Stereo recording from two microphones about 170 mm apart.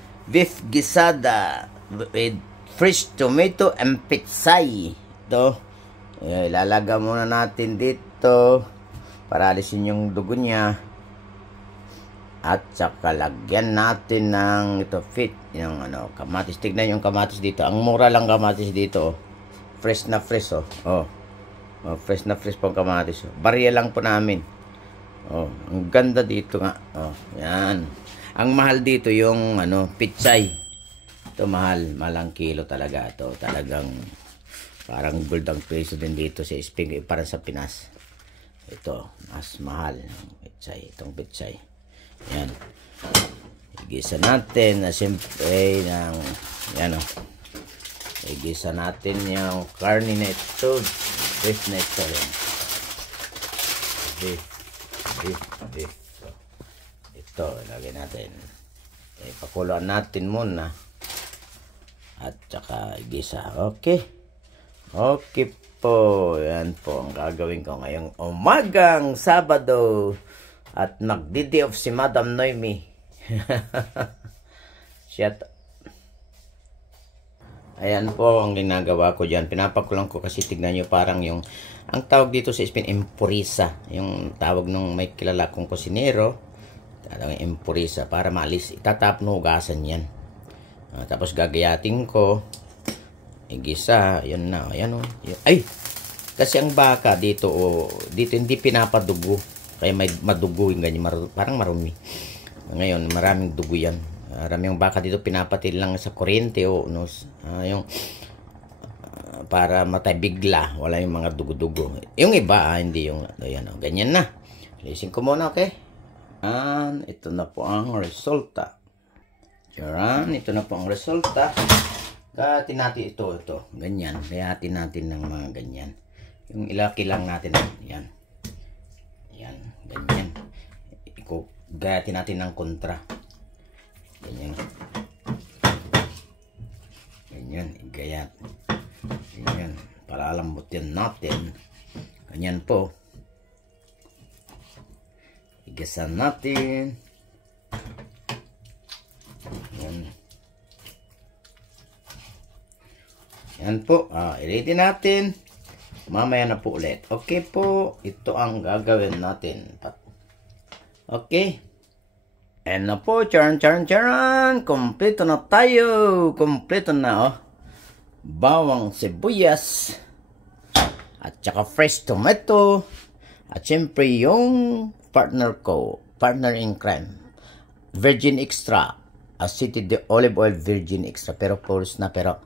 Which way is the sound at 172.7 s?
45° left (ahead or behind).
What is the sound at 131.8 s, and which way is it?
Speech, 55° left (ahead or behind).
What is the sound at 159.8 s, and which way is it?
Music, 55° left (ahead or behind).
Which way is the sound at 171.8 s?
20° left (ahead or behind).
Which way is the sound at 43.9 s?
55° right (ahead or behind).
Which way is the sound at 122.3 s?
50° left (ahead or behind).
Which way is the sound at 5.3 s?
45° left (ahead or behind).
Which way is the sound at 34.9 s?
65° right (ahead or behind).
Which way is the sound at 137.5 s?
60° left (ahead or behind).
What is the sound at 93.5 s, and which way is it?
Speech, 50° left (ahead or behind).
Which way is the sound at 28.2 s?
45° right (ahead or behind).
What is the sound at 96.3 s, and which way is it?
Speech, 55° left (ahead or behind).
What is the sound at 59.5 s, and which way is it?
Speech, 15° right (ahead or behind).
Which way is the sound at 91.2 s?
50° left (ahead or behind).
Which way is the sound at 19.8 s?
20° left (ahead or behind).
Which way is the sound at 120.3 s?
60° left (ahead or behind).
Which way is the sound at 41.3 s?
25° right (ahead or behind).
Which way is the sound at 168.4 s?
35° right (ahead or behind).